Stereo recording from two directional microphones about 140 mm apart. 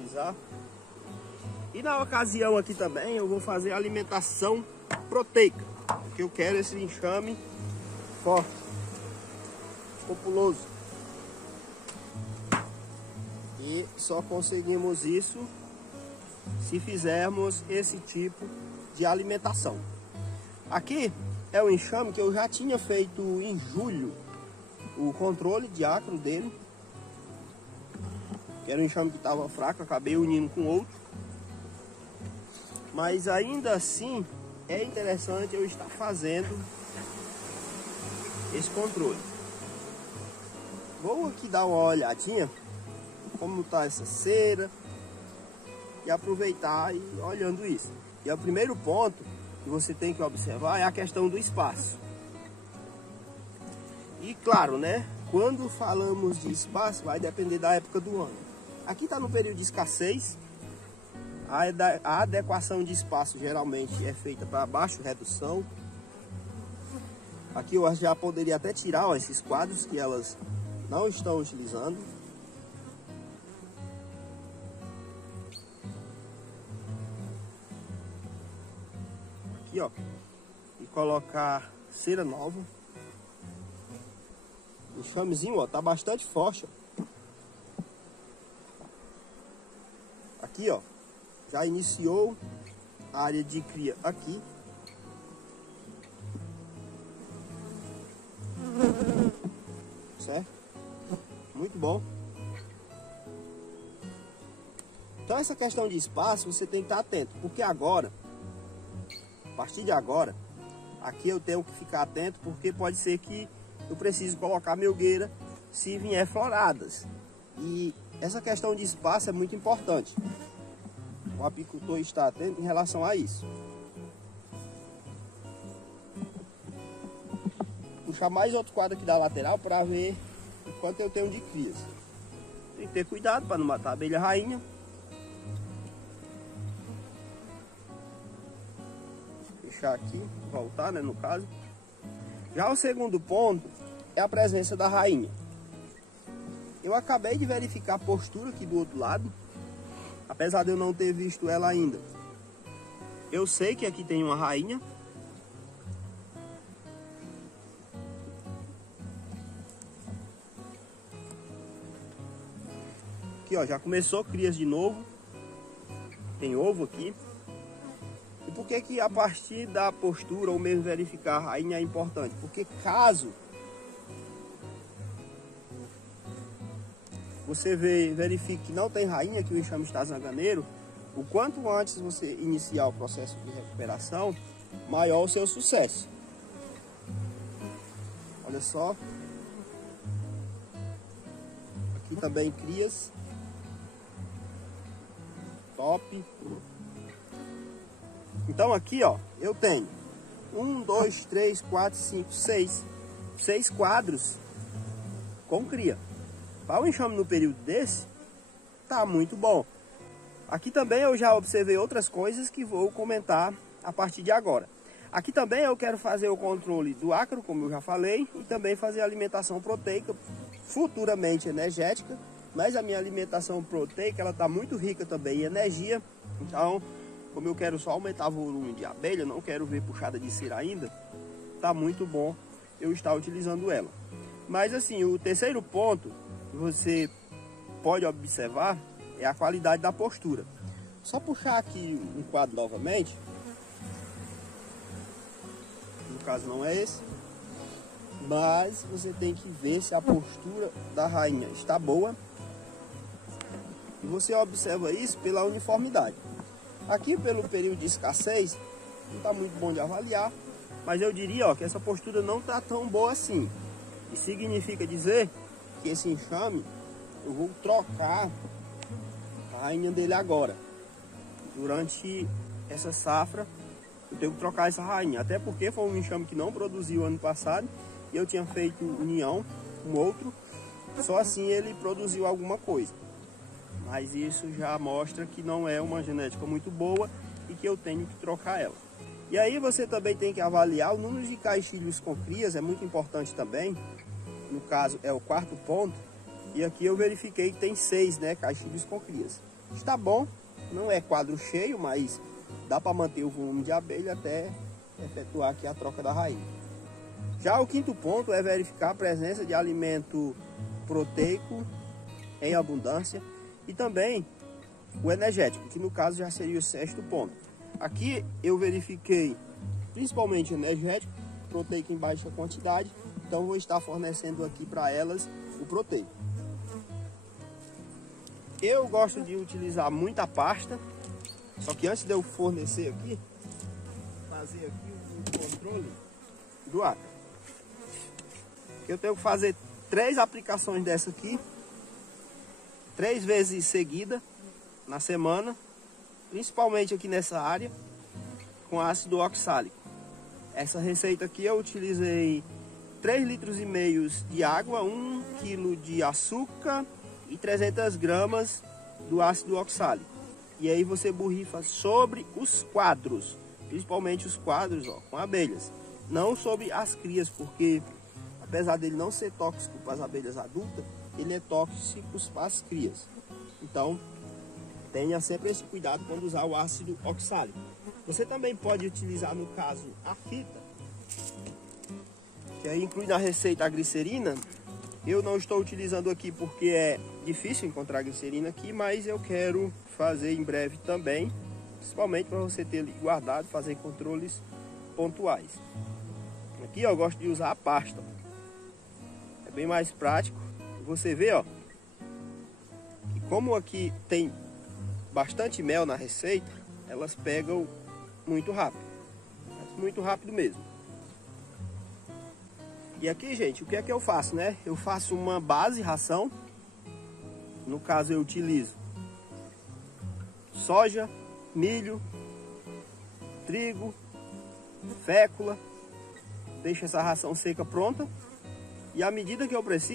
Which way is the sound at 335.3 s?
60° right (ahead or behind).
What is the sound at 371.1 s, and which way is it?
Speech, 35° right (ahead or behind).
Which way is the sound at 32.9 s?
25° left (ahead or behind).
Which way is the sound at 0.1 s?
10° right (ahead or behind).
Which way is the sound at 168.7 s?
20° right (ahead or behind).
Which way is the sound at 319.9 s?
35° right (ahead or behind).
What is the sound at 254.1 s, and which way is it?
Speech, 25° right (ahead or behind).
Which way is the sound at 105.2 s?
35° right (ahead or behind).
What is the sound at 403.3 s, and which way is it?
Speech, 10° right (ahead or behind).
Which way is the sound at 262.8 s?
30° right (ahead or behind).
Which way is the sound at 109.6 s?
25° right (ahead or behind).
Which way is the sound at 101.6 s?
30° right (ahead or behind).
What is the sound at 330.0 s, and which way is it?
Speech, 5° left (ahead or behind).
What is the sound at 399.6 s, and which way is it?
Speech, 10° left (ahead or behind).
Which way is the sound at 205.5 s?
20° right (ahead or behind).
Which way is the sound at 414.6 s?
Centre (ahead or behind).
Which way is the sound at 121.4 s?
35° right (ahead or behind).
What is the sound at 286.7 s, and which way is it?
A man's voice, 10° right (ahead or behind).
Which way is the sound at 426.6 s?
15° right (ahead or behind).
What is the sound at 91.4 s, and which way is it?
Speech, 25° right (ahead or behind).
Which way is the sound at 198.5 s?
15° right (ahead or behind).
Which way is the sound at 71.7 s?
30° right (ahead or behind).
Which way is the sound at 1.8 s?
10° left (ahead or behind).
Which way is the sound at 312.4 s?
25° right (ahead or behind).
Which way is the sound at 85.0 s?
35° right (ahead or behind).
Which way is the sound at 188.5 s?
25° right (ahead or behind).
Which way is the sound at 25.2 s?
30° right (ahead or behind).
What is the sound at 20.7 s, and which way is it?
Speech, centre (ahead or behind).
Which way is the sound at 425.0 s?
10° right (ahead or behind).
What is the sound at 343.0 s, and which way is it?
Speech, centre (ahead or behind).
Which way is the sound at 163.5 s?
20° right (ahead or behind).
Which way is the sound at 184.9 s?
35° right (ahead or behind).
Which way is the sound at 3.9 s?
5° right (ahead or behind).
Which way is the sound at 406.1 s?
Centre (ahead or behind).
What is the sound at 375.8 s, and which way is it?
A man's voice, 50° right (ahead or behind).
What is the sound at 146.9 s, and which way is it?
Speech, 30° right (ahead or behind).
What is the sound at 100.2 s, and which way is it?
Speech, 35° right (ahead or behind).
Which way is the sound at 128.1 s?
35° right (ahead or behind).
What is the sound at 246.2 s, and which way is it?
Speech, 25° right (ahead or behind).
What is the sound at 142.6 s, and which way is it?
Speech, 15° right (ahead or behind).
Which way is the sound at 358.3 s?
10° right (ahead or behind).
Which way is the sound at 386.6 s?
15° right (ahead or behind).